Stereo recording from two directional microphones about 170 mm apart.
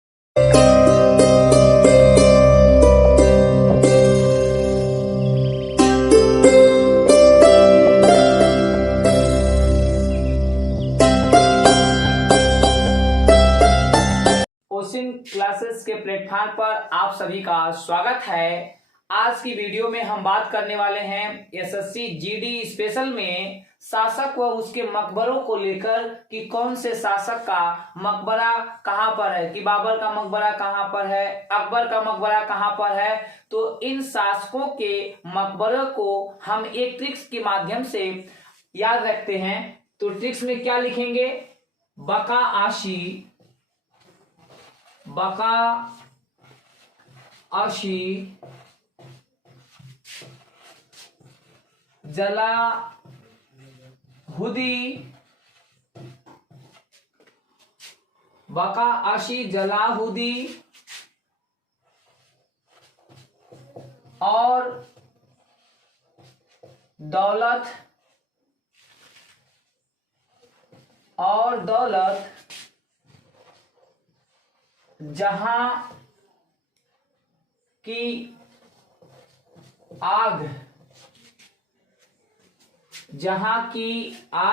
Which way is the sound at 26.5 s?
20° left (ahead or behind).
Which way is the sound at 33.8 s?
10° left (ahead or behind).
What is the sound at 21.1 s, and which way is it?
Speech, 10° left (ahead or behind).